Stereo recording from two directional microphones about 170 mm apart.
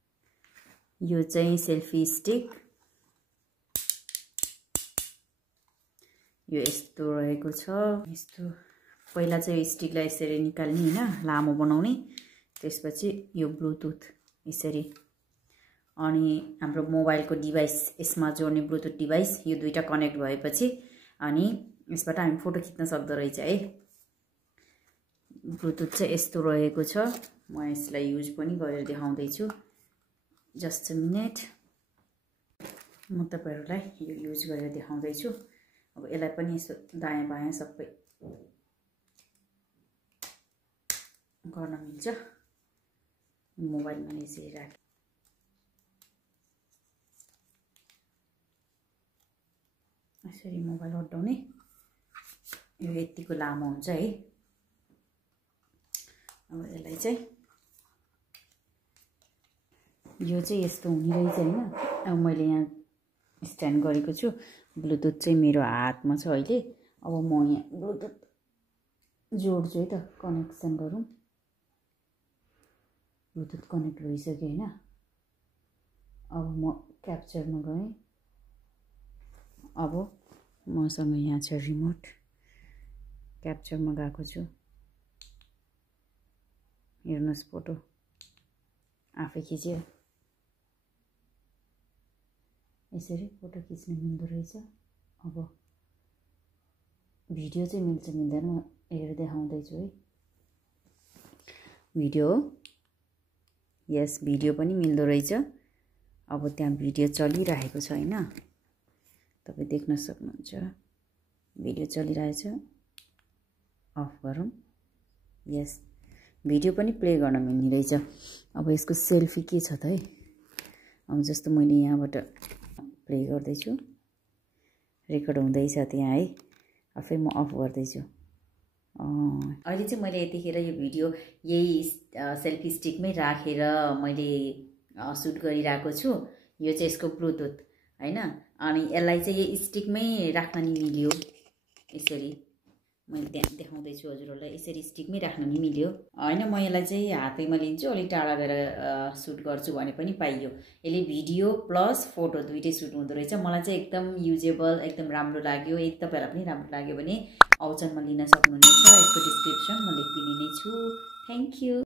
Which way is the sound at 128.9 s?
25° left (ahead or behind).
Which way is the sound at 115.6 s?
15° left (ahead or behind).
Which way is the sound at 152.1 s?
25° left (ahead or behind).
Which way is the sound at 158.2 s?
Centre (ahead or behind).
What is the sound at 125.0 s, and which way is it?
A woman's voice, 15° left (ahead or behind).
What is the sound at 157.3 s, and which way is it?
Plop, centre (ahead or behind).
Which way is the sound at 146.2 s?
30° left (ahead or behind).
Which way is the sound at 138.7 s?
20° left (ahead or behind).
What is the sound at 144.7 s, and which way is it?
Speech, 40° left (ahead or behind).